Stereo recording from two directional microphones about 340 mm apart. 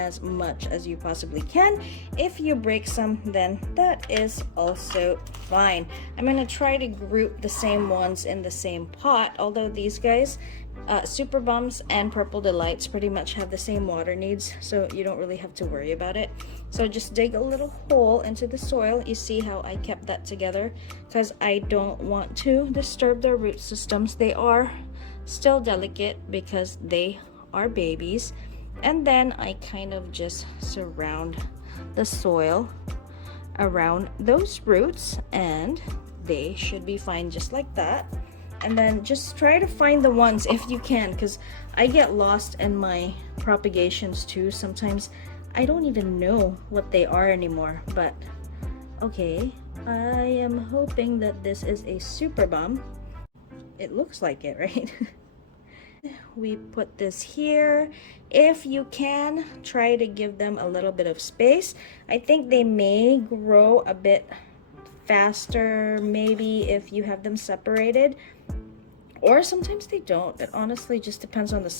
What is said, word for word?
as much as you possibly can. If you break some, then that is also fine. I'm gonna try to group the same ones in the same pot, although these guys, uh, Super Bums and Purple Delights, pretty much have the same water needs, so you don't really have to worry about it. So just dig a little hole into the soil. You see how I kept that together because I don't want to disturb their root systems. They are still delicate because they are babies. And then I kind of just surround the soil around those roots and they should be fine just like that. And then just try to find the ones if you can, because I get lost in my propagations too. Sometimes I don't even know what they are anymore. But okay, I am hoping that this is a Super Bum. It looks like it, right? We put this here. If you can, try to give them a little bit of space. I think they may grow a bit faster maybe if you have them separated, or sometimes they don't. It honestly just depends on the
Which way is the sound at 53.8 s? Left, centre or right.
Left.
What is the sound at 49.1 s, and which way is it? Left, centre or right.
Speech, left.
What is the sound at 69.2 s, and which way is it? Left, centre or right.
A woman's voice, left.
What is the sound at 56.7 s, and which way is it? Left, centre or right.
A woman's voice, left.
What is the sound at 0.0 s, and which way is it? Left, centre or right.
A woman's voice, left.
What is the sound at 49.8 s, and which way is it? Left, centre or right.
A woman's voice, left.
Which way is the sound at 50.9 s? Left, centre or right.
Left.